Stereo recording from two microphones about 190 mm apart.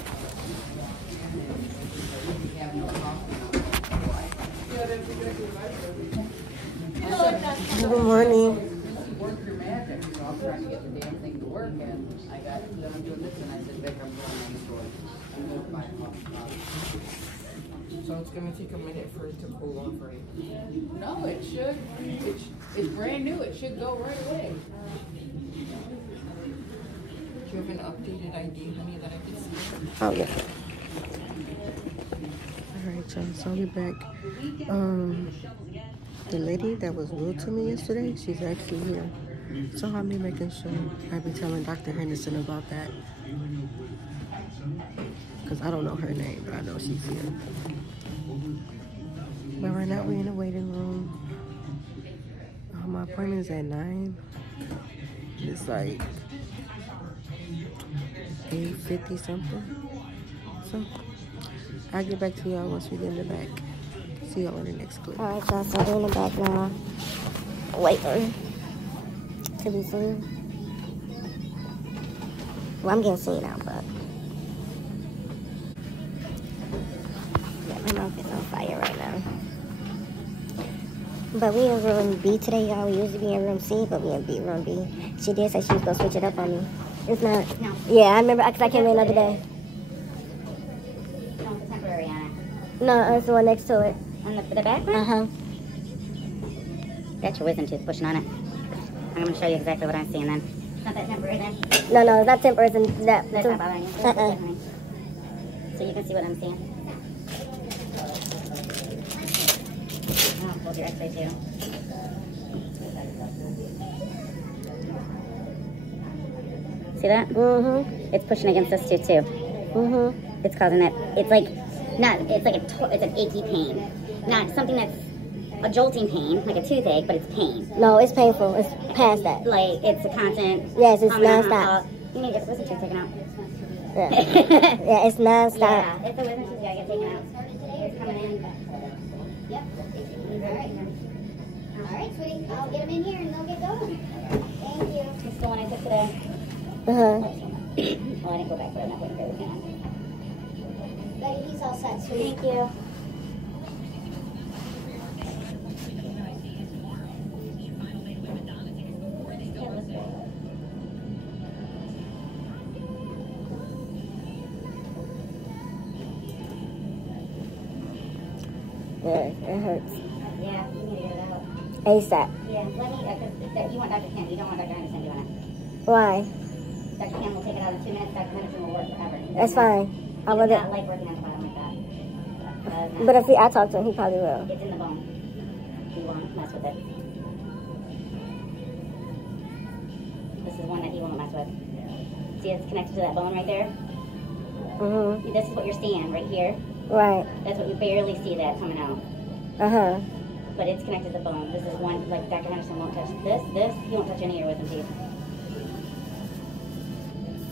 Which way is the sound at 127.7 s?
5° right (ahead or behind).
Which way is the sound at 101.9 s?
5° right (ahead or behind).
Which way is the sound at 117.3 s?
5° right (ahead or behind).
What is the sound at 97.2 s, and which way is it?
A woman's voice, centre (ahead or behind).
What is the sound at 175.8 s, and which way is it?
A woman's voice, 15° right (ahead or behind).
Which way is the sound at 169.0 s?
15° right (ahead or behind).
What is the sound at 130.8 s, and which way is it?
Speech, 5° right (ahead or behind).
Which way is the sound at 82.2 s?
5° left (ahead or behind).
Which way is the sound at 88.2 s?
5° right (ahead or behind).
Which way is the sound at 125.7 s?
90° right.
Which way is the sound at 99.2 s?
5° right (ahead or behind).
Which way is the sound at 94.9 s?
5° left (ahead or behind).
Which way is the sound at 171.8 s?
15° right (ahead or behind).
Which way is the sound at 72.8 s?
Centre (ahead or behind).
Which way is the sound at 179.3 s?
10° right (ahead or behind).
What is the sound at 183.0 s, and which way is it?
A woman's voice, 10° right (ahead or behind).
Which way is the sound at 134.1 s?
80° right.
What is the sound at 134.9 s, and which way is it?
Speech, 5° right (ahead or behind).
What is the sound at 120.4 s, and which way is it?
A woman's voice, 15° right (ahead or behind).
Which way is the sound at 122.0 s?
60° right (ahead or behind).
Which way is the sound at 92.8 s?
10° right (ahead or behind).